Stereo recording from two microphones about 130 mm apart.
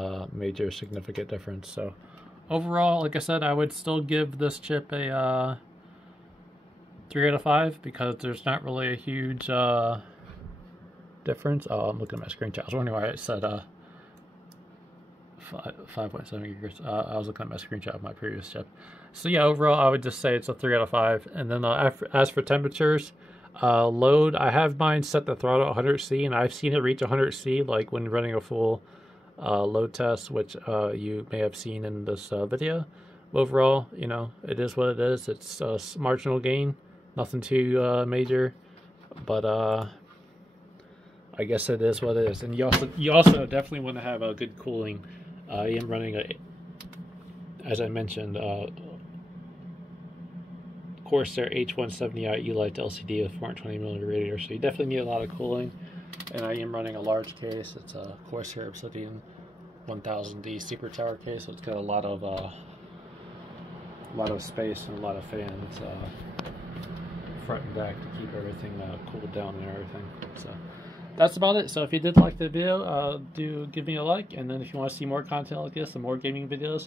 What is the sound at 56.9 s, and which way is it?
Speech, 25° right (ahead or behind).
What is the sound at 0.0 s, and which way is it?
Speech, centre (ahead or behind).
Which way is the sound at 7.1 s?
5° right (ahead or behind).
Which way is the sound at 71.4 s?
30° right (ahead or behind).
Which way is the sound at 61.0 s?
55° right (ahead or behind).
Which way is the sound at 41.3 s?
10° right (ahead or behind).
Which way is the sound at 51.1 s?
Centre (ahead or behind).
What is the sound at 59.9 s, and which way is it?
Speech, 80° right.